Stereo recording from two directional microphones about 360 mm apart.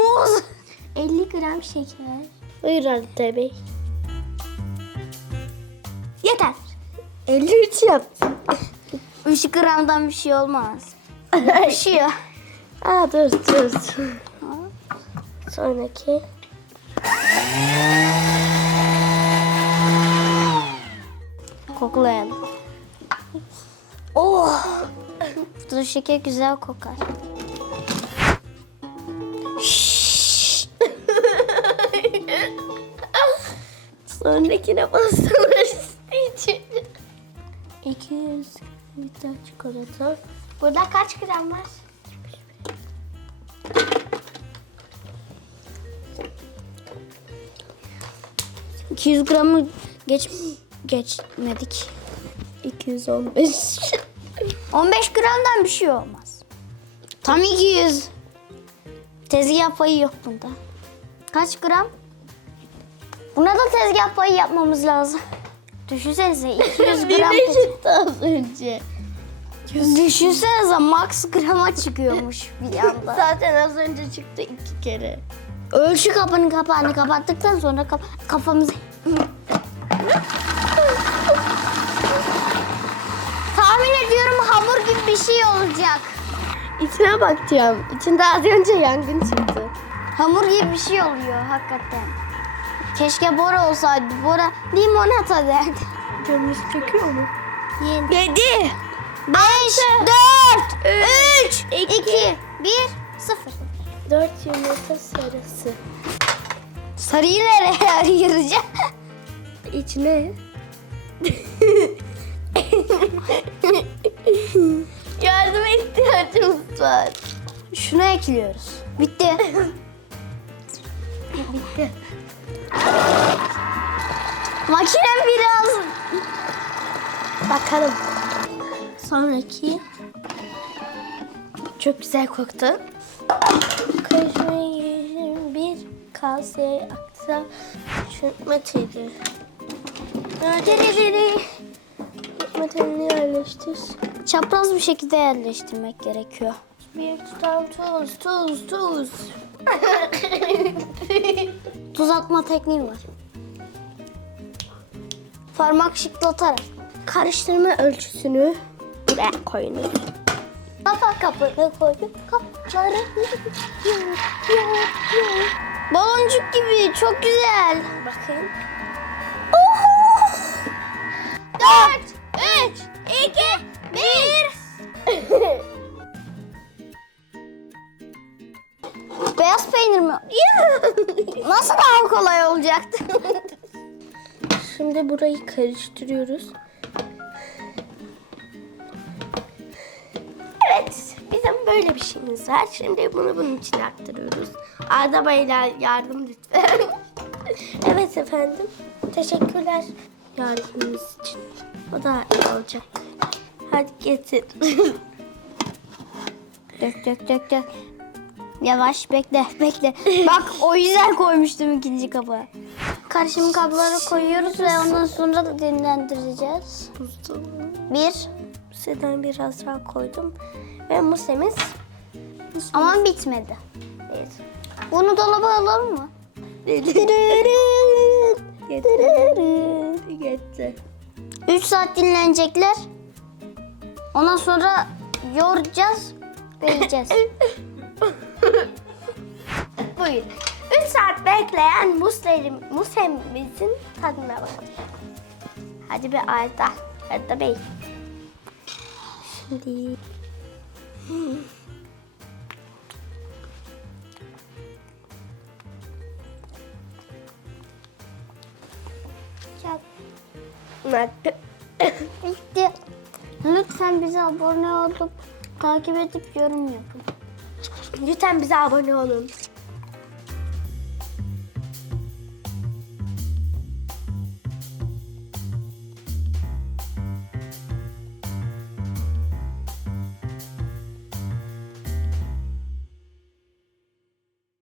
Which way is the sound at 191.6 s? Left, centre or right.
Right.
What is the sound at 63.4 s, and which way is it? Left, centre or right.
A woman's voice, left.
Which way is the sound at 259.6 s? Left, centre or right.
Right.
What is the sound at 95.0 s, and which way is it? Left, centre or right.
A woman's voice, left.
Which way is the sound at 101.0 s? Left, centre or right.
Left.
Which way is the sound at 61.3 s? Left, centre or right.
Left.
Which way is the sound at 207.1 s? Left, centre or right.
Left.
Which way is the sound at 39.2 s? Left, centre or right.
Right.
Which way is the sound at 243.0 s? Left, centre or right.
Left.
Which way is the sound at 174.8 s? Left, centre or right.
Centre.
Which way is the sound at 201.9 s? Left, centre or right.
Right.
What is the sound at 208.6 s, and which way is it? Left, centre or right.
Speech, left.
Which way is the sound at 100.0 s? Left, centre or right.
Left.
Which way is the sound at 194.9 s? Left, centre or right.
Right.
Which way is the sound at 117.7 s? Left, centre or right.
Left.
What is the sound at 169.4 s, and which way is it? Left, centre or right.
Music, centre.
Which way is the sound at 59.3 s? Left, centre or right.
Left.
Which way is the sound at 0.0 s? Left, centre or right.
Left.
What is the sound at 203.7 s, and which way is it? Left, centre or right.
A woman's voice, right.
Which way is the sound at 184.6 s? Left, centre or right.
Right.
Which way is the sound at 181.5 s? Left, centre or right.
Left.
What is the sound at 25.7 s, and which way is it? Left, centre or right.
Speech, left.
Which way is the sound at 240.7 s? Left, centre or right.
Left.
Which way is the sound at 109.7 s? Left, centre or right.
Right.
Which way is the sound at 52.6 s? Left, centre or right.
Centre.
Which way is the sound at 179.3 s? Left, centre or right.
Left.